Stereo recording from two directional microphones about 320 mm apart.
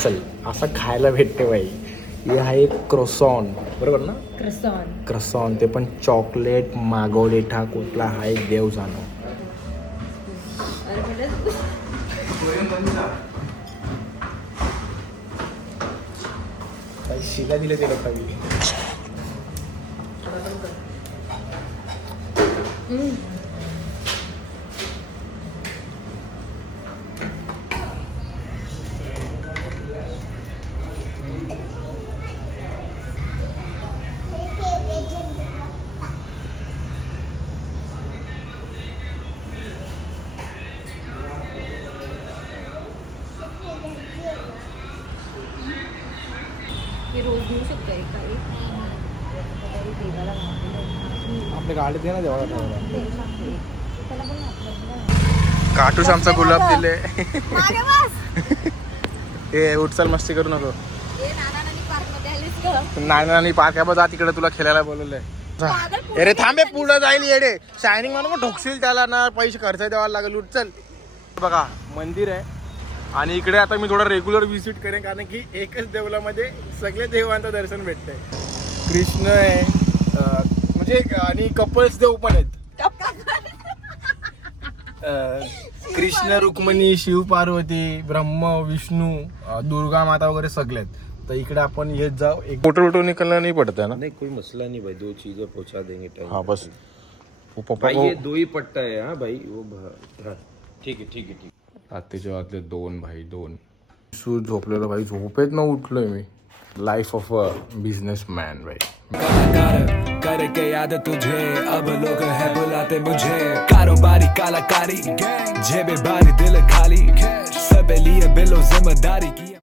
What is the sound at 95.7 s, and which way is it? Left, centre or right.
A man's voice, centre.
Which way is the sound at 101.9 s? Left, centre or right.
Centre.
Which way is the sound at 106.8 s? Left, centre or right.
Centre.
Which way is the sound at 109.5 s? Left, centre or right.
Centre.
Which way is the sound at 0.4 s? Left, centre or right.
Centre.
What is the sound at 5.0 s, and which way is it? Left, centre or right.
Speech, centre.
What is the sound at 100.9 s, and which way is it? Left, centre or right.
Speech, right.